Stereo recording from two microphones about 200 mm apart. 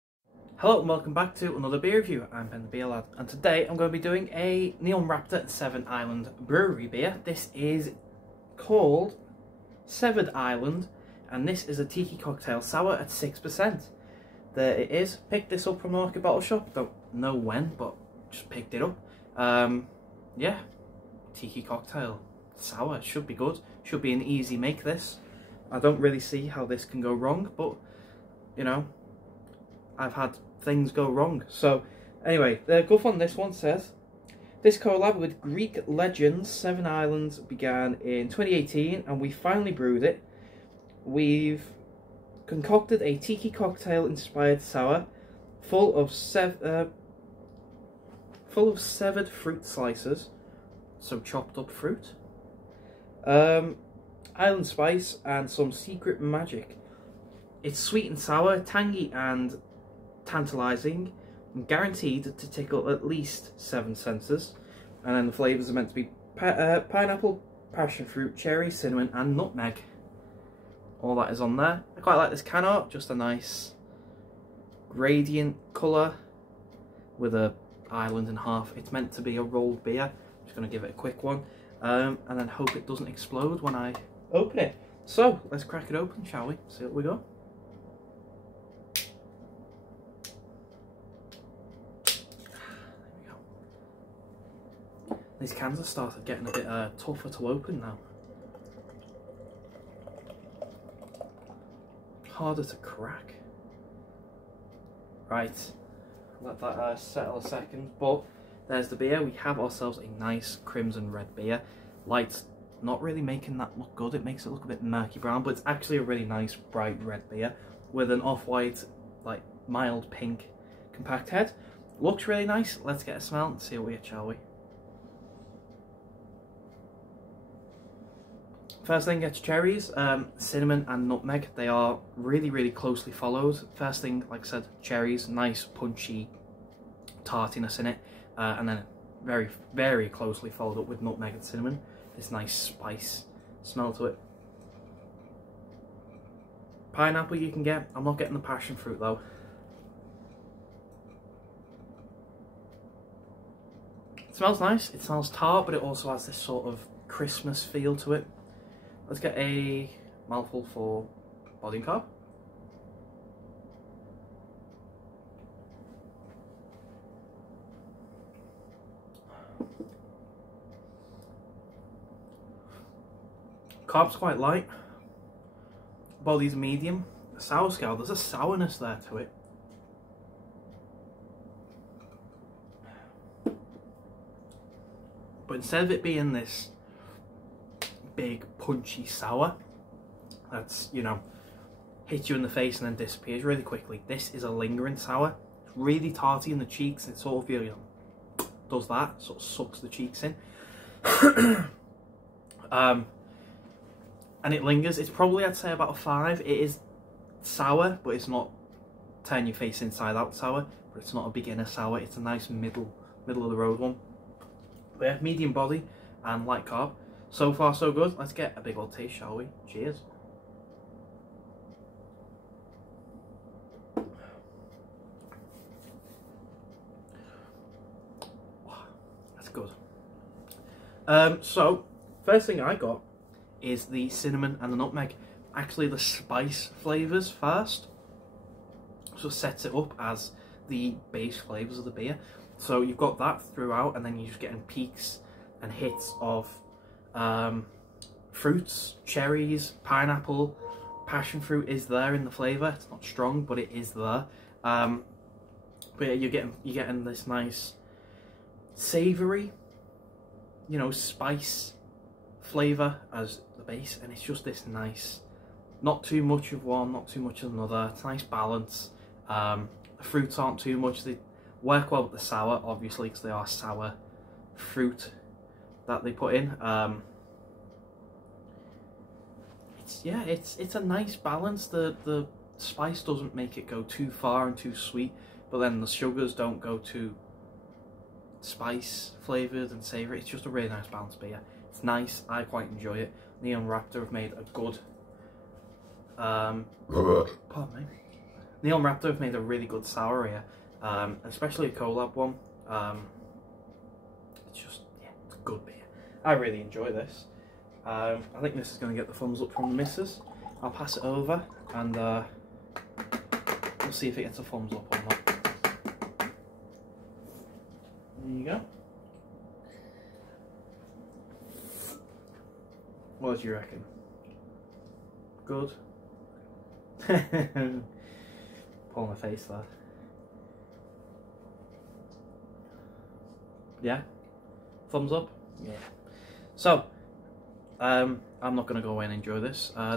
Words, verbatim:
Hello and welcome back to another beer review. I'm Ben the Beer Lad, and today I'm going to be doing a Neon Raptor Seven Island Brewery beer. This is called Severed Island, and this is a Tiki Cocktail Sour at six percent. There it is. Picked this up from a market bottle shop. Don't know when, but just picked it up. Um, yeah, Tiki Cocktail Sour. Should be good. Should be an easy make, this. I don't really see how this can go wrong, but, you know, I've had things go wrong. So, anyway, the goof on this one says, this collab with Greek legends Seven Islands began in twenty eighteen, and we finally brewed it. We've concocted a tiki cocktail inspired sour full of sev uh, full of severed fruit slices, so chopped up fruit, um, island spice, and some secret magic. It's sweet and sour, tangy and tantalising, and guaranteed to tickle at least seven senses. And then the flavours are meant to be pi uh, pineapple, passion fruit, cherry, cinnamon and nutmeg. All that is on there. I quite like this can art, just a nice gradient colour with a island in half. It's meant to be a rolled beer. I'm just going to give it a quick one, um, and then hope it doesn't explode when I open it. So let's crack it open, shall we? See what we got. These cans have started getting a bit uh, tougher to open now. Harder to crack. Right, let that uh, settle a second. But there's the beer. We have ourselves a nice crimson red beer. Light's not really making that look good. It makes it look a bit murky brown, but it's actually a really nice bright red beer with an off-white, like mild pink compact head. Looks really nice. Let's get a smell and see what we get, shall we? First thing gets cherries, um, cinnamon and nutmeg. They are really, really closely followed. First thing, like I said, cherries, nice punchy tartiness in it, uh, and then very, very closely followed up with nutmeg and cinnamon. This nice spice smell to it. Pineapple you can get. I'm not getting the passion fruit though. It smells nice. It smells tart, but it also has this sort of Christmas feel to it. Let's get a mouthful for body and carb. Carb's quite light. Body's medium. Sour scale, there's a sourness there to it. But instead of it being this big punchy sour that's, you know, hits you in the face and then disappears really quickly, this is a lingering sour. It's really tarty in the cheeks, and it sort of, you know, does that, sort of sucks the cheeks in. um, and it lingers. It's probably, I'd say, about a five. It is sour, but it's not turn your face inside out sour, but it's not a beginner sour. It's a nice middle middle of the road one. But yeah, medium body and light carb. So far so good. Let's get a big old taste, shall we? Cheers. That's good. Um, so first thing I got is the cinnamon and the nutmeg. Actually the spice flavours first. So it sets it up as the base flavours of the beer. So you've got that throughout, and then you're just getting peaks and hits of um, fruits, cherries, pineapple, passion fruit is there in the flavour. It's not strong, but it is there. Um, but yeah, you're getting you're getting this nice savoury, you know, spice flavour as the base, and it's just this nice, not too much of one, not too much of another. It's a nice balance. Um, the fruits aren't too much. They work well with the sour, obviously, because they are sour fruit that they put in. Um, it's yeah, it's it's a nice balance. The the spice doesn't make it go too far and too sweet, but then the sugars don't go too spice flavoured and savoury. It's just a really nice balanced beer. It's nice. I quite enjoy it. Neon Raptor have made a good. Um, pardon me. Neon Raptor have made a really good sour here. Um, especially a collab one. Um, it's just, yeah, it's a good beer. I really enjoy this. Um, I think this is going to get the thumbs up from the missus. I'll pass it over and uh, we'll see if it gets a thumbs up or not. There you go. What do you reckon? Good? Pull my face there. Yeah, thumbs up. Yeah. So, um, I'm not going to go away and enjoy this. Uh,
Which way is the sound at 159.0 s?
10° left (ahead or behind).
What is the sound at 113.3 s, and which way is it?
Speech, centre (ahead or behind).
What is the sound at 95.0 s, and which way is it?
Speech, 15° left (ahead or behind).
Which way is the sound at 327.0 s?
10° left (ahead or behind).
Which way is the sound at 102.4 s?
5° left (ahead or behind).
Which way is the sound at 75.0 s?
5° right (ahead or behind).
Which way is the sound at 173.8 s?
10° left (ahead or behind).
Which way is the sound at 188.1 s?
5° left (ahead or behind).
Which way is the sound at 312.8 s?
25° left (ahead or behind).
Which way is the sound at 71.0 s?
5° right (ahead or behind).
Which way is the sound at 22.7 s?
5° left (ahead or behind).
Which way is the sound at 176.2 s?
10° left (ahead or behind).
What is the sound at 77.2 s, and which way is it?
Speech, 5° right (ahead or behind).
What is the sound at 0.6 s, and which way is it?
Speech, 10° left (ahead or behind).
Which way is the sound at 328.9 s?
10° left (ahead or behind).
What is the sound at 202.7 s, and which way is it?
Speech, 10° left (ahead or behind).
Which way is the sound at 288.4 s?
Centre (ahead or behind).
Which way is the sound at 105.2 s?
5° left (ahead or behind).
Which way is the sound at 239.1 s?
5° left (ahead or behind).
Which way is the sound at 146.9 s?
5° left (ahead or behind).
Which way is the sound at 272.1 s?
5° left (ahead or behind).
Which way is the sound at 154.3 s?
5° left (ahead or behind).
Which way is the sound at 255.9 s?
5° left (ahead or behind).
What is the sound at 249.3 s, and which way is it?
Speech, 10° left (ahead or behind).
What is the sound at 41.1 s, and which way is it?
Speech, 5° left (ahead or behind).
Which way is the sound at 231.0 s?
10° left (ahead or behind).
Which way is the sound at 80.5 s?
5° left (ahead or behind).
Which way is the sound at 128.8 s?
5° left (ahead or behind).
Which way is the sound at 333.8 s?
5° left (ahead or behind).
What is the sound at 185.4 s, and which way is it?
Speech, centre (ahead or behind).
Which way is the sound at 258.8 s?
5° left (ahead or behind).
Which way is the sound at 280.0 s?
Centre (ahead or behind).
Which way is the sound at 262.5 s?
5° left (ahead or behind).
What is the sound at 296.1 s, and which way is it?
Speech, 10° left (ahead or behind).